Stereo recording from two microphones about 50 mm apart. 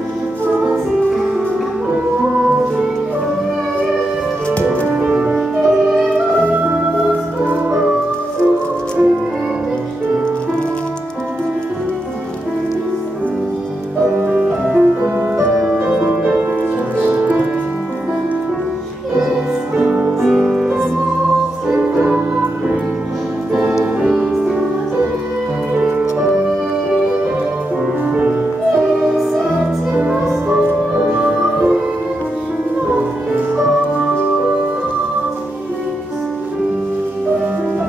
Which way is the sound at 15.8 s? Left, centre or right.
Right.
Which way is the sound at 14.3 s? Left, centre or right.
Right.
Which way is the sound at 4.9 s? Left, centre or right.
Right.